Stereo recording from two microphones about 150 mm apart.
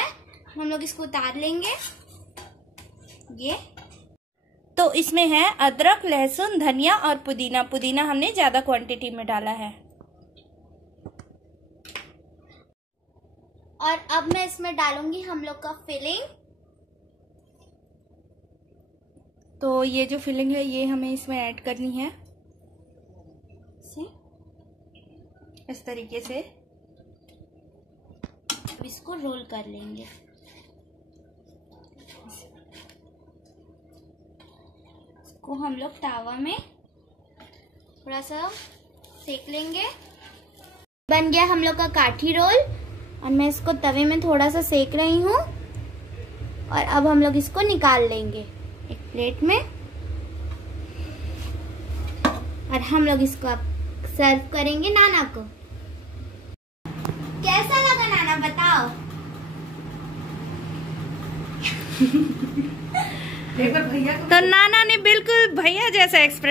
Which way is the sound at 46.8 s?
25° right (ahead or behind).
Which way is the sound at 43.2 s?
40° right (ahead or behind).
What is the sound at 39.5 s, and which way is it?
Speech, 90° left.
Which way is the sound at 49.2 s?
55° right (ahead or behind).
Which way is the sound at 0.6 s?
70° left (ahead or behind).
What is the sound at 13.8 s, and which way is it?
A woman's voice, 55° left (ahead or behind).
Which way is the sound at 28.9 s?
75° left (ahead or behind).